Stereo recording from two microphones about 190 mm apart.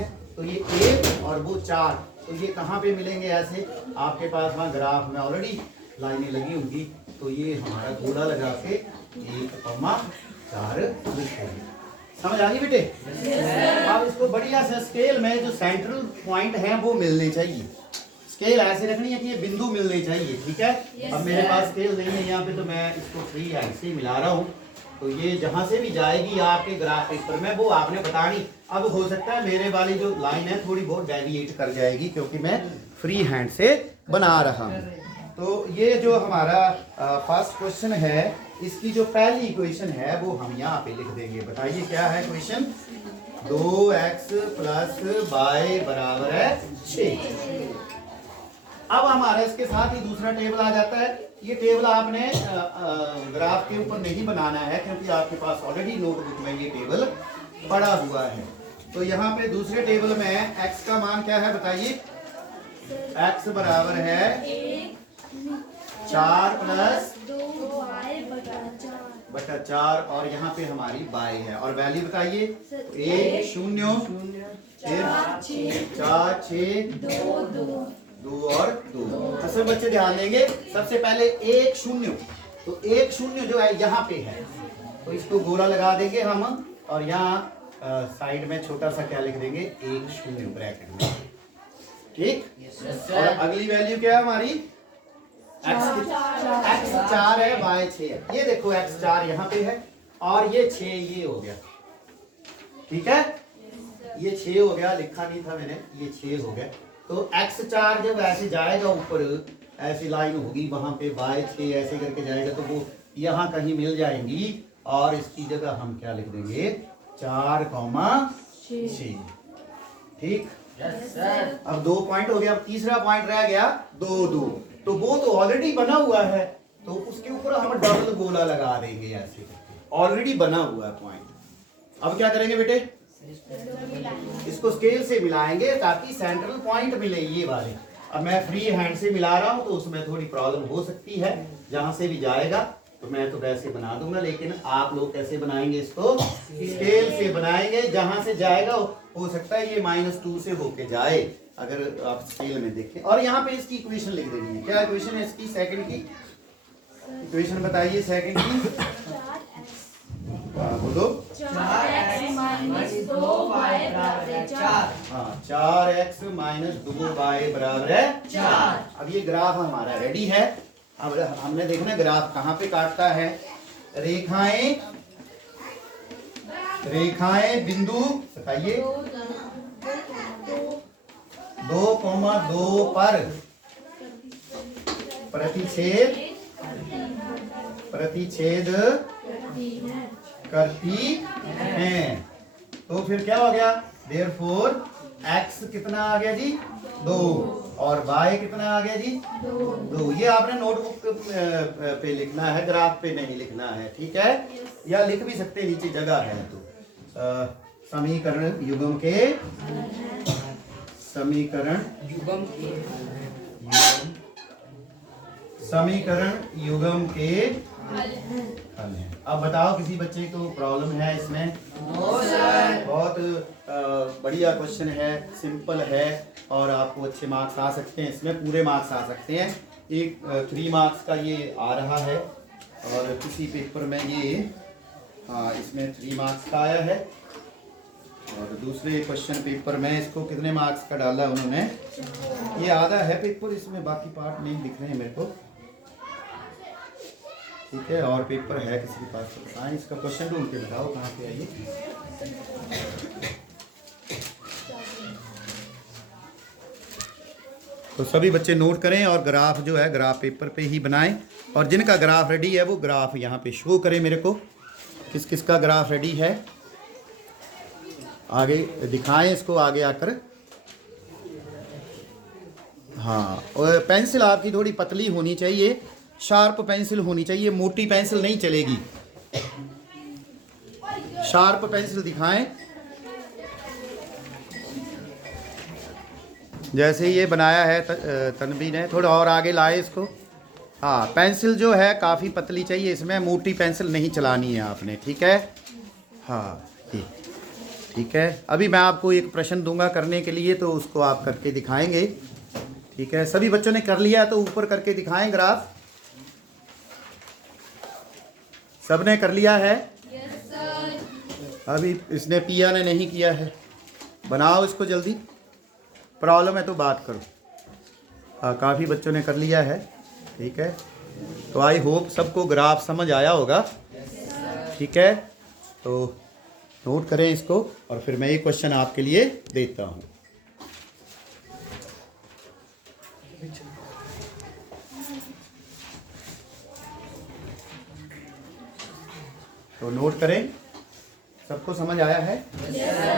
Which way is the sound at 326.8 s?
15° left (ahead or behind).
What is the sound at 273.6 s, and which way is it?
Speech, 20° right (ahead or behind).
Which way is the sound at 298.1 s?
5° right (ahead or behind).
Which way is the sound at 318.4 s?
10° right (ahead or behind).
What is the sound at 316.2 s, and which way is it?
Speech, 10° right (ahead or behind).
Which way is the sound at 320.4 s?
15° right (ahead or behind).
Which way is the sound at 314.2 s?
20° right (ahead or behind).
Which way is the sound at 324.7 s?
10° right (ahead or behind).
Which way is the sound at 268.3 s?
25° right (ahead or behind).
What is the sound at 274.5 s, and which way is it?
Speech, 20° right (ahead or behind).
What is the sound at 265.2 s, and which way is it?
Speech, 25° right (ahead or behind).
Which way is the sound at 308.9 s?
10° right (ahead or behind).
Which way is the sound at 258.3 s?
70° right (ahead or behind).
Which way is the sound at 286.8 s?
Centre (ahead or behind).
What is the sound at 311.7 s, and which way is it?
A man's voice, 15° right (ahead or behind).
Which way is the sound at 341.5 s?
20° right (ahead or behind).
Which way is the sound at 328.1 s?
45° left (ahead or behind).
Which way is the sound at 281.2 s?
30° right (ahead or behind).